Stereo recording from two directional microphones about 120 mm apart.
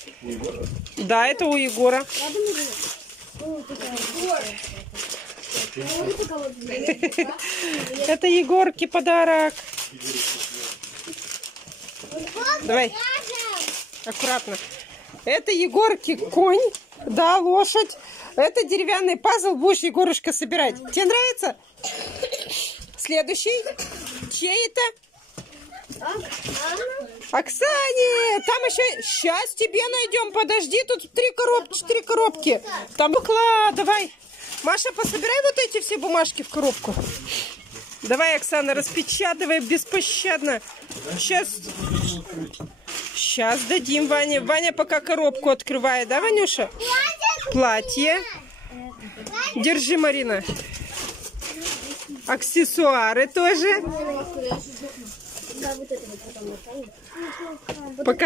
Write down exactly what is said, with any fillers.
У Егора? Да, это у Егора. Это Егорке подарок. Давай. Аккуратно. Это Егорке конь. Да, лошадь. Это деревянный пазл. Будешь, Егорушка, собирать. Тебе нравится? Следующий. Чей это? Оксане! Там еще... Сейчас тебе найдем. Подожди, тут три коробки, четыре коробки. Там букла. Давай. Маша, пособирай вот эти все бумажки в коробку. Давай, Оксана, распечатывай беспощадно. Сейчас... Сейчас дадим Ване. Ваня пока коробку открывает. Да, Ванюша? Платье. Держи, Марина. Аксессуары тоже. Пока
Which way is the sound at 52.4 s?
30° left (ahead or behind).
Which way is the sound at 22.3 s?
50° left (ahead or behind).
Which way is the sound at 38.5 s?
15° left (ahead or behind).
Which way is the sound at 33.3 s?
25° left (ahead or behind).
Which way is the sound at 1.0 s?
15° left (ahead or behind).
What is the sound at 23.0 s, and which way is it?
Speech, 30° left (ahead or behind).